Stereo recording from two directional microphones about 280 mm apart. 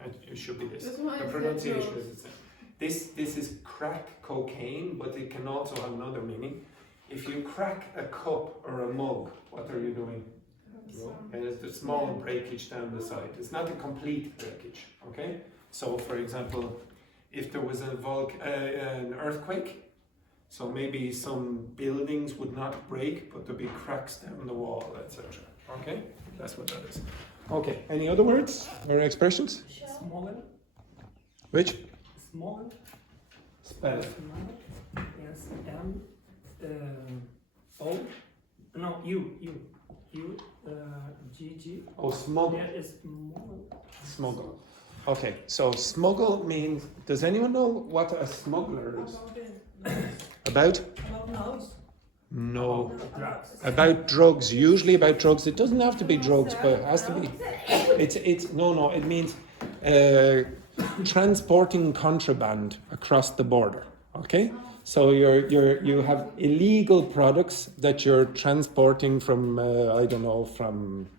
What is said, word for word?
it should be this. The pronunciation is the same. This, this is crack cocaine, but it can also have another meaning. If you crack a cup or a mug, what are you doing? And it's the small yeah. breakage down the side. It's not a complete breakage, okay? So, for example, if there was a volc uh, an earthquake, so maybe some buildings would not break, but there'd be cracks down the wall, et cetera. Okay, that's what that is. Okay, any other words or expressions? Smaller. Which? Smaller. Spell it. Yes, M, uh, O, no, U, U, U, uh, G, G. Oh, smuggle. Yeah, it's smuggle. Smuggle. Okay, so smuggle means, does anyone know what a smuggler is? About? About house. No. Drugs. About drugs, usually about drugs. It doesn't have to be drugs, but it has to be. It's, it's, no, no, it means uh, transporting contraband across the border, okay? So you're, you're, you have illegal products that you're transporting from, uh, I don't know, from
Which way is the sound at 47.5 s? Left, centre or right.
Centre.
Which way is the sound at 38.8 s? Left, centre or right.
Centre.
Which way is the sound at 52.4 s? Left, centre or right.
Centre.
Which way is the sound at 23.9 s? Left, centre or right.
Centre.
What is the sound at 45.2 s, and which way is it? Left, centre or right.
A man's voice, centre.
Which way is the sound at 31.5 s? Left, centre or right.
Centre.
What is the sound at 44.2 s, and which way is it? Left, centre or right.
Speech, right.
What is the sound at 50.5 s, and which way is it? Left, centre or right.
A man's voice, centre.